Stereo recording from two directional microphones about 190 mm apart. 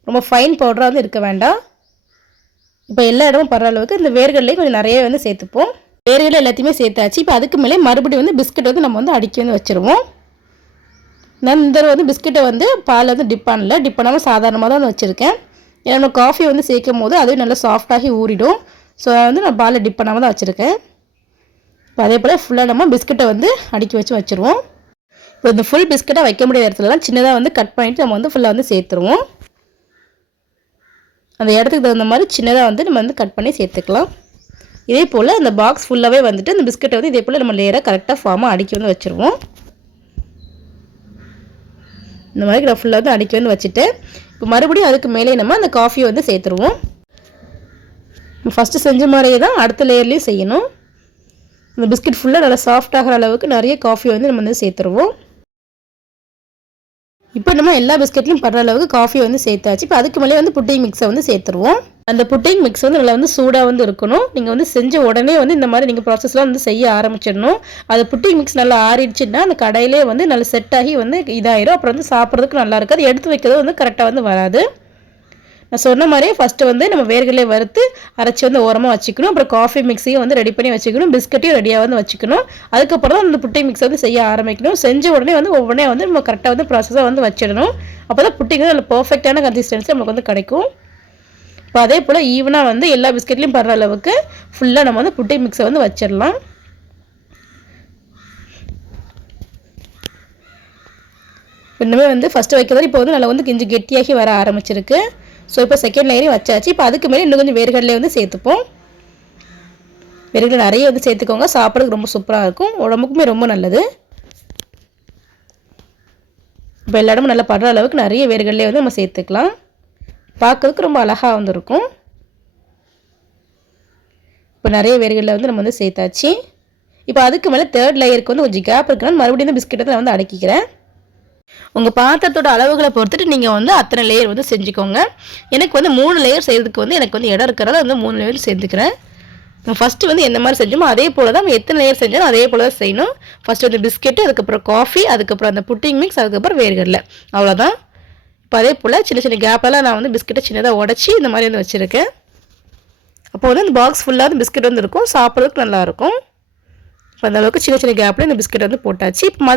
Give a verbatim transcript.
ரொம்ப ஃபைன் பவுடராக வந்து இருக்க வேண்டாம். இப்போ எல்லா இடமும் படுற அளவுக்கு இந்த வேர்கடலையும் கொஞ்சம் நிறைய வந்து சேர்த்துப்போம். வேர்கடலை எல்லாத்தையுமே சேர்த்தாச்சு. இப்போ அதுக்கு மேலே மறுபடியும் வந்து பிஸ்கட் வந்து நம்ம வந்து அடுக்கி வந்து வச்சுருவோம். நான் இந்த வந்து பிஸ்கட்டை வந்து பால் வந்து டிப் பண்ணல, டிப் பண்ணாமல் சாதாரணமாக தான் வந்து வச்சுருக்கேன். ஏன்னா நம்ம காஃபி வந்து சேர்க்கும் போது அதுவும் நல்லா சாஃப்டாகி ஊறிடும். ஸோ வந்து நான் பாலில் டிப் பண்ணாமல் தான் வச்சுருக்கேன். இப்போ அதே போல் ஃபுல்லாக நம்ம பிஸ்கட்டை வந்து அடுக்கி வச்சு வச்சுருவோம். இப்போ இந்த ஃபுல் பிஸ்கட்டை வைக்க முடியாத இடத்துலலாம் சின்னதாக வந்து கட் பண்ணிவிட்டு நம்ம வந்து ஃபுல்லாக வந்து சேர்த்துருவோம். அந்த இடத்துக்கு தகுந்த மாதிரி சின்னதாக வந்து நம்ம வந்து கட் பண்ணி சேர்த்துக்கலாம். இதே போல் அந்த பாக்ஸ் ஃபுல்லாகவே வந்துட்டு அந்த பிஸ்கட்டை வந்து இதே போல் நம்ம லேயராக கரெக்டாக ஃபார்மாக அடுக்கி வந்து வச்சுருவோம். இந்த மாதிரி நான் ஃபுல்லாக வந்து அடுக்கி வந்து வச்சுட்டு இப்போ மறுபடியும் அதுக்கு மேலே நம்ம அந்த காஃபியை வந்து சேர்த்துருவோம். ஃபஸ்ட்டு செஞ்ச மாதிரியே தான் அடுத்த லேயர்லேயும் செய்யணும். இந்த பிஸ்கட் ஃபுல்லாக நல்லா சாஃப்ட் ஆகிற அளவுக்கு நிறைய காஃபி வந்து நம்ம வந்து சேர்த்துருவோம். இப்போ நம்ம எல்லா பிஸ்கட்லையும் படுற அளவுக்கு காஃபி வந்து சேர்த்தாச்சு. இப்போ அதுக்கு மேலே வந்து புட்டிங் மிக்ஸை வந்து சேர்த்துருவோம். அந்த புட்டிங் மிக்ஸ் வந்து நல்லா வந்து சூடாக வந்து இருக்கணும். நீங்கள் வந்து செஞ்ச உடனே வந்து இந்த மாதிரி நீங்கள் ப்ராசஸ்லாம் வந்து செய்ய ஆரம்பிச்சிடணும். அது புட்டிங் மிக்ஸ் நல்லா ஆறிடுச்சுன்னா அந்த கடையிலே வந்து நல்லா செட் ஆகி வந்து இதாயிரும். அப்புறம் வந்து சாப்பிட்றதுக்கு நல்லா இருக்காது, எடுத்து வைக்கிறது வந்து கரெக்டாக வந்து வராது. நான் சொன்ன மாதிரியே ஃபஸ்ட்டு வந்து நம்ம வேர்கடலையை வறுத்து அரைச்சி வந்து ஓரமாக வச்சுக்கணும். அப்புறம் காஃபி மிக்ஸையும் வந்து ரெடி பண்ணி வச்சுக்கணும். பிஸ்கட்டையும் ரெடியாக வந்து வச்சுக்கணும். அதுக்கப்புறம் தான் அந்த புட்டிங் மிக்ஸ் வந்து செய்ய ஆரம்பிக்கணும். செஞ்ச உடனே வந்து ஒவ்வொன்றே வந்து நம்ம கரெக்டாக வந்து ப்ராசஸாக வந்து வச்சிடணும். அப்போ தான் புட்டிங் வந்து பர்ஃபெக்டான கன்சிஸ்டன்சி நமக்கு வந்து கிடைக்கும். இப்போ அதே போல் ஈவனாக வந்து எல்லா பிஸ்கட்லையும் படுற அளவுக்கு ஃபுல்லாக நம்ம வந்து புட்டிங் மிக்ஸை வந்து வச்சிடலாம். இன்னுமே வந்து ஃபஸ்ட்டு வைக்கிறது இப்போ வந்து நல்லா வந்து கொஞ்சம் கெட்டியாகி வர ஆரம்பிச்சிருக்கு. ஸோ இப்போ செகண்ட் லேயரையும் வச்சாச்சு. இப்போ அதுக்கு மேலே இன்னும் கொஞ்சம் வேர்கடலையை வந்து சேர்த்துப்போம். வேர்கடலை நிறைய வந்து சேர்த்துக்கோங்க, சாப்பிட்றதுக்கு ரொம்ப சூப்பராக இருக்கும், உடம்புக்குமே ரொம்ப நல்லது. இப்போ எல்லா இடமும் நல்லா படுற அளவுக்கு நிறைய வேர்கடலையை வந்து நம்ம சேர்த்துக்கலாம். பார்க்கறதுக்கு ரொம்ப அழகாக வந்துருக்கும். இப்போ நிறைய வேர்கடலை வந்து நம்ம வந்து சேர்த்தாச்சு. இப்போ அதுக்கு மேலே தேர்ட் லேயருக்கு வந்து கொஞ்சம் கேப் இருக்குன்னா மறுபடியும் இந்த பிஸ்கெட்டை நான் வந்து அடக்கிக்கிறேன். உங்கள் பாத்திரத்தோட அளவுகளை பொறுத்துட்டு நீங்கள் வந்து அத்தனை லேயர் வந்து செஞ்சுக்கோங்க. எனக்கு வந்து மூணு லேயர் செய்கிறதுக்கு வந்து எனக்கு வந்து இடம் இருக்கிறதால வந்து மூணு லேயர் சேர்த்துக்கிறேன். ஃபஸ்ட்டு வந்து எந்த மாதிரி செஞ்சோமோ அதே போல் தான் நம்ம எத்தனை லேயர் செஞ்சாலும் அதே போல் தான் செய்யணும். ஃபஸ்ட்டு வந்து பிஸ்கெட்டு, அதுக்கப்புறம் காஃபி, அதுக்கப்புறம் அந்த புட்டிங் மிக்ஸ், அதுக்கப்புறம் வேர்கடலை, அவ்வளோதான். இப்போ அதே போல் சின்ன சின்ன கேப்பெல்லாம் நான் வந்து பிஸ்கெட்டை சின்னதாக உடச்சி இந்த மாதிரி வந்து வச்சுருக்கேன். அப்போ வந்து இந்த பாக்ஸ் ஃபுல்லாக வந்து பிஸ்கெட் வந்து இருக்கும், சாப்பிட்றதுக்கு நல்லாயிருக்கும். இப்போ அந்த அளவுக்கு சின்ன சின்ன கேப்பில் இந்த பிஸ்கெட் வந்து போட்டாச்சு. இப்போ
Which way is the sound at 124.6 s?
15° right (ahead or behind).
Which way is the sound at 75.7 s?
20° right (ahead or behind).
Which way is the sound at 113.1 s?
20° right (ahead or behind).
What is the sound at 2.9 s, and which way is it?
A woman's voice, 20° right (ahead or behind).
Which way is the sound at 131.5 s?
20° right (ahead or behind).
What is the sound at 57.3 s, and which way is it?
A woman's voice, 20° right (ahead or behind).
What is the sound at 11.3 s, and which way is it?
A woman's voice, 15° right (ahead or behind).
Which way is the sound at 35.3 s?
5° right (ahead or behind).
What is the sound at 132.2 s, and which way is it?
A woman's voice, 5° right (ahead or behind).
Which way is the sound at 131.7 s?
20° right (ahead or behind).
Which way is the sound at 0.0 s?
15° right (ahead or behind).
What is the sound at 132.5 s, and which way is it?
Speech, 15° right (ahead or behind).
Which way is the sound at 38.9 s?
15° right (ahead or behind).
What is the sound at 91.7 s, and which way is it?
A woman's voice, 20° right (ahead or behind).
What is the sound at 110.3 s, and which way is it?
A woman's voice, 15° right (ahead or behind).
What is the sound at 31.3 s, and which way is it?
Speech, 20° right (ahead or behind).